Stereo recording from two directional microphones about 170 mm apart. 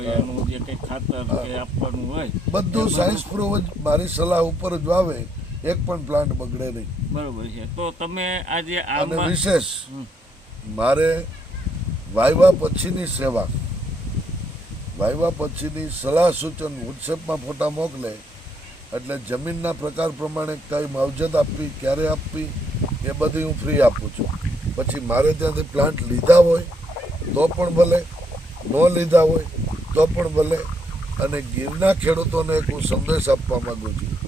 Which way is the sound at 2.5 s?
10° right (ahead or behind).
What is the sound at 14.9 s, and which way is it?
Speech, 10° right (ahead or behind).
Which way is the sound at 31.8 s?
10° right (ahead or behind).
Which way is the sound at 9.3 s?
5° right (ahead or behind).